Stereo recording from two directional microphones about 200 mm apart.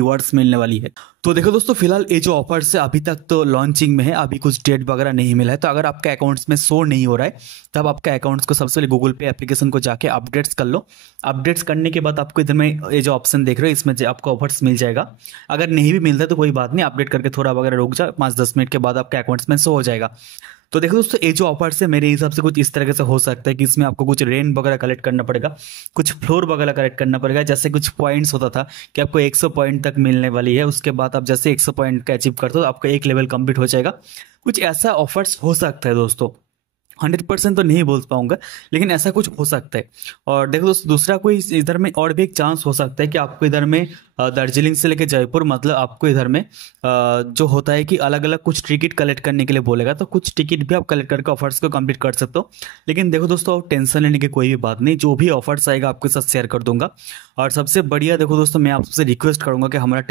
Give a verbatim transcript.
Rewards मिलने वाली है। तो देखो दोस्तों, फिलहाल ये जो ऑफर्स है अभी तक तो लॉन्चिंग में है, अभी कुछ डेट वगैरह नहीं मिला है। तो अगर आपका अकाउंट्स में शो नहीं हो रहा है तब आपका अकाउंट्स को सबसे पहले गूगल पे एप्लीकेशन को जाके अपडेट्स कर लो। अपडेट्स करने के बाद आपको इधर में ये जो ऑप्शन देख रहे हो इसमें आपको ऑफर्स मिल जाएगा। अगर नहीं भी मिलता तो कोई बात नहीं, अपडेट करके थोड़ा वगैरह रुक जाओ, पाँच दस मिनट के बाद आपके अकाउंट्स में शो हो जाएगा। तो देखो दोस्तों, ये जो ऑफर्स है मेरे हिसाब से कुछ इस तरह से हो सकता है कि इसमें आपको कुछ रेंट वगैरह कलेक्ट करना पड़ेगा, कुछ फ्लोर वगैरह कलेक्ट करना पड़ेगा। जैसे कुछ पॉइंट्स होता था कि आपको सौ पॉइंट तक मिलने वाली है, उसके बाद आप जैसे सौ पॉइंट का अचीव करते हो तो आपका एक लेवल कंप्लीट हो जाएगा। कुछ ऐसा ऑफर्स हो सकता है दोस्तों, हंड्रेड परसेंट तो नहीं बोल पाऊंगा लेकिन ऐसा कुछ हो सकता है। और देखो दोस्तों, दूसरा कोई इधर में और भी एक चांस हो सकता है कि आपको इधर में दार्जिलिंग से लेकर जयपुर, मतलब आपको इधर में जो होता है कि अलग अलग कुछ टिकट कलेक्ट करने के लिए बोलेगा, तो कुछ टिकट भी आप कलेक्ट करके ऑफर्स को कंप्लीट कर सकते हो। लेकिन देखो दोस्तों, टेंशन लेने की कोई भी बात नहीं, जो भी ऑफर्स आएगा आपके साथ शेयर कर दूंगा। और सबसे बढ़िया देखो दोस्तों, मैं आपसे रिक्वेस्ट करूंगा कि हमारा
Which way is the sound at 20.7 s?
45° right (ahead or behind).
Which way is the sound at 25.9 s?
50° right (ahead or behind).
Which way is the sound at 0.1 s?
55° right (ahead or behind).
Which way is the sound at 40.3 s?
50° right (ahead or behind).